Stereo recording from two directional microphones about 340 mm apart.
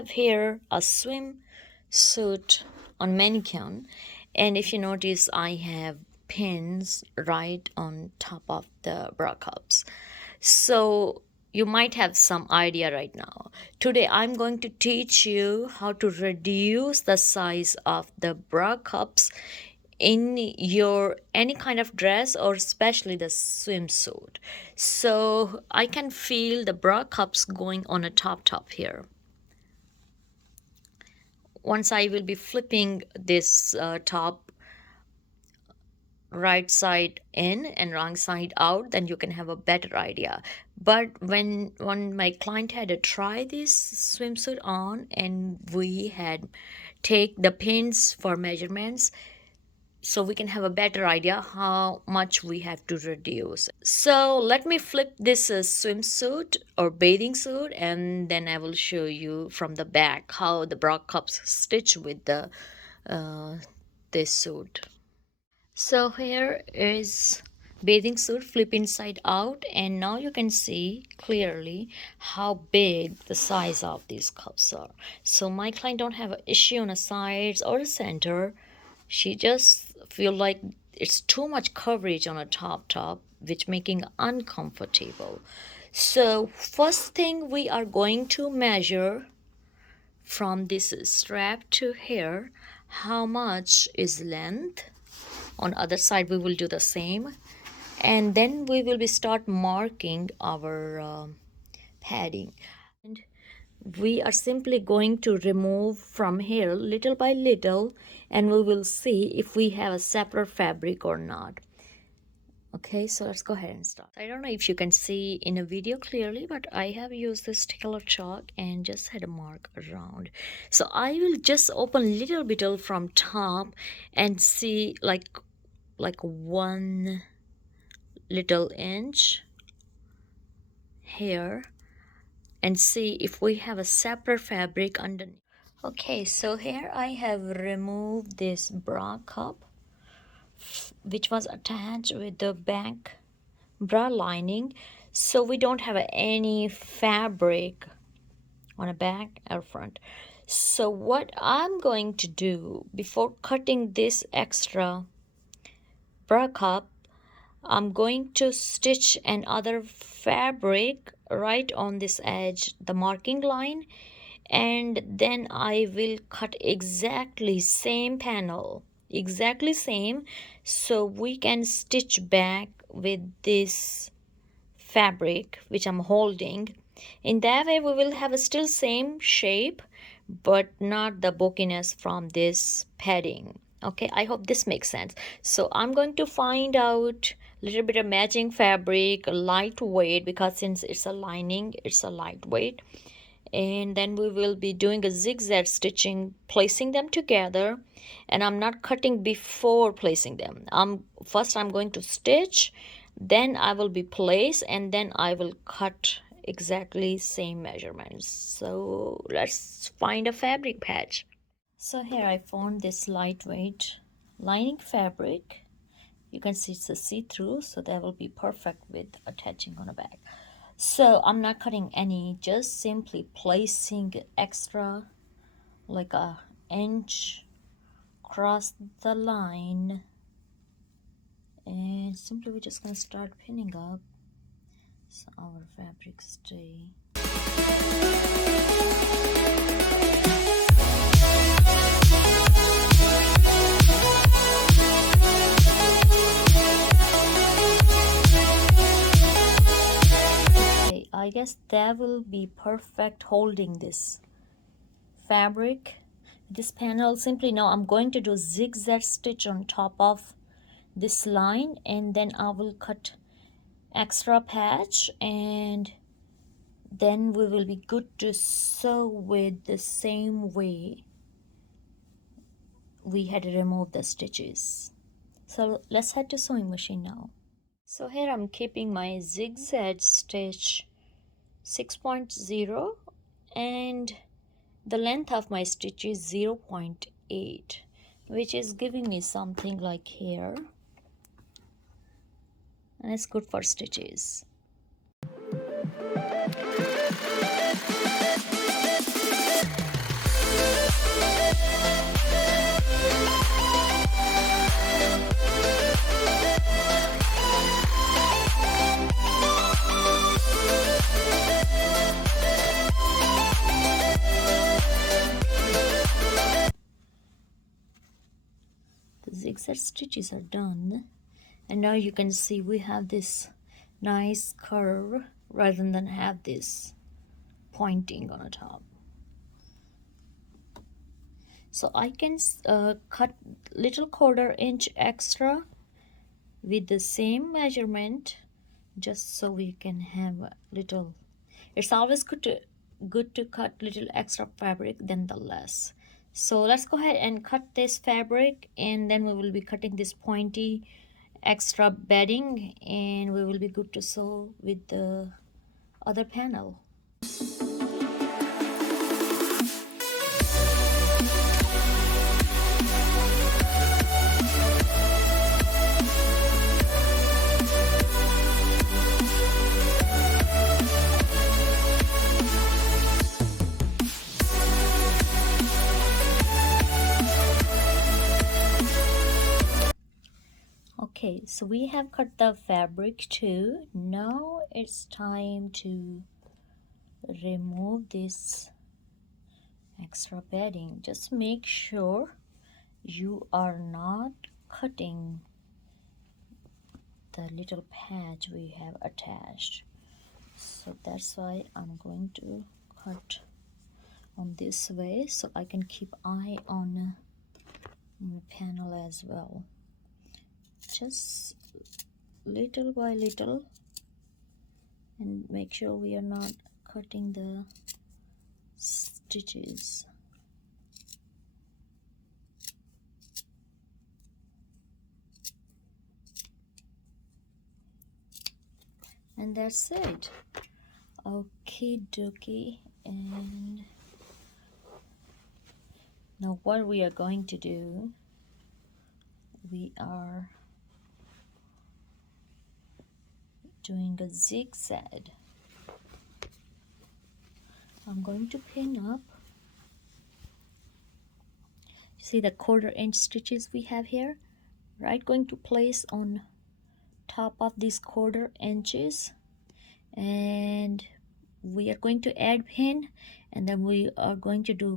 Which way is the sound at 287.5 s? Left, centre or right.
Centre.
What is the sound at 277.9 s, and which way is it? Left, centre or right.
Speech, centre.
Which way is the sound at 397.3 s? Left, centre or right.
Centre.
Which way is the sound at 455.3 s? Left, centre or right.
Centre.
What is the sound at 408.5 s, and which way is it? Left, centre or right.
Speech, left.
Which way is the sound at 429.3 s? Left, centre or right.
Left.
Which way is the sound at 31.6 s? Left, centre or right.
Centre.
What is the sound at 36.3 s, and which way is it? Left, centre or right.
A woman's voice, centre.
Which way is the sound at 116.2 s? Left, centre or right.
Centre.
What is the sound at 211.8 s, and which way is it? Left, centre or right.
Speech, centre.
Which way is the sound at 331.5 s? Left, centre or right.
Left.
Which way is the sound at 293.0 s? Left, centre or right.
Centre.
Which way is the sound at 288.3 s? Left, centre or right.
Centre.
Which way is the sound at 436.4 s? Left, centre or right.
Centre.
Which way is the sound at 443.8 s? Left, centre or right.
Centre.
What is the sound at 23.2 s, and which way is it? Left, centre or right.
Speech, centre.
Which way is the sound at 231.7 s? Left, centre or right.
Centre.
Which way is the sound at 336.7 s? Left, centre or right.
Left.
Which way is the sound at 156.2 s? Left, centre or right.
Centre.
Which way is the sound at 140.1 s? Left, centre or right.
Centre.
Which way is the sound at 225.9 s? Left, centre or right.
Centre.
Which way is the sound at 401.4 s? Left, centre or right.
Centre.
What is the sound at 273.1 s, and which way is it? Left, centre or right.
A woman's voice, left.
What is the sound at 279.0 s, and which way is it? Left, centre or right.
Speech, centre.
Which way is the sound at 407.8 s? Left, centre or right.
Centre.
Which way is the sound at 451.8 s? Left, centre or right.
Centre.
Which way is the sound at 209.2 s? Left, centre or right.
Centre.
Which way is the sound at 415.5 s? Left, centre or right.
Left.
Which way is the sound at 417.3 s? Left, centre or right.
Left.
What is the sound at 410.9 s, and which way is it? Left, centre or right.
Speech, left.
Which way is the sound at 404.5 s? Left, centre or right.
Left.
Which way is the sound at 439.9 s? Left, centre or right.
Left.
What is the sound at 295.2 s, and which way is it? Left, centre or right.
Music, centre.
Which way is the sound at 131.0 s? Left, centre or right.
Centre.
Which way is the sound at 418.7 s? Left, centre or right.
Left.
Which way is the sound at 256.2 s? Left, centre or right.
Centre.